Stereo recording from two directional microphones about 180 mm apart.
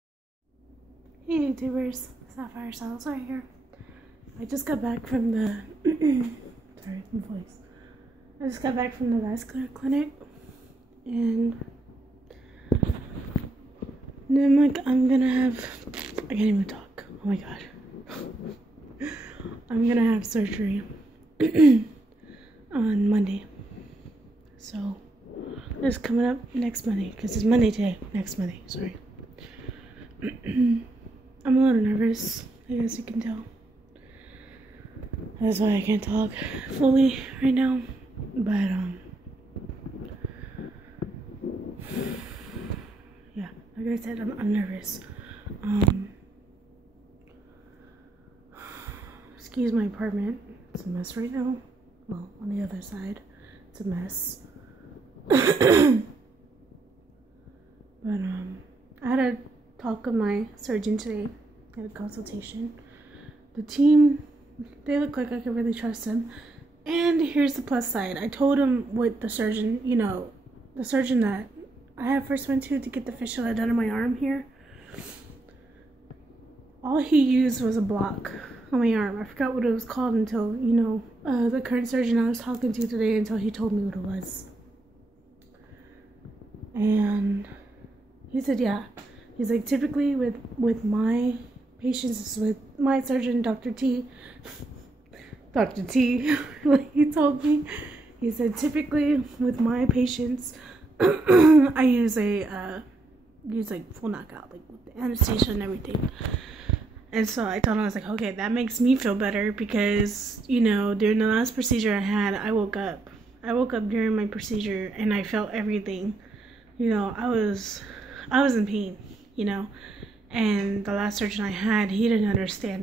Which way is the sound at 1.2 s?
5° right (ahead or behind).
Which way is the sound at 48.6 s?
15° right (ahead or behind).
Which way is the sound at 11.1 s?
10° right (ahead or behind).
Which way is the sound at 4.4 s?
5° right (ahead or behind).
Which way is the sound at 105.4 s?
10° right (ahead or behind).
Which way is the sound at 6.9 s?
20° right (ahead or behind).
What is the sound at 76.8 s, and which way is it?
A woman's voice, 5° right (ahead or behind).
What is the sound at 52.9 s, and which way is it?
Speech, 10° right (ahead or behind).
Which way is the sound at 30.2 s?
10° right (ahead or behind).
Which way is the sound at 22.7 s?
5° right (ahead or behind).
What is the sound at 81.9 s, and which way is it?
A woman's voice, centre (ahead or behind).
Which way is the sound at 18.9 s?
5° right (ahead or behind).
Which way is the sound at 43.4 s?
5° right (ahead or behind).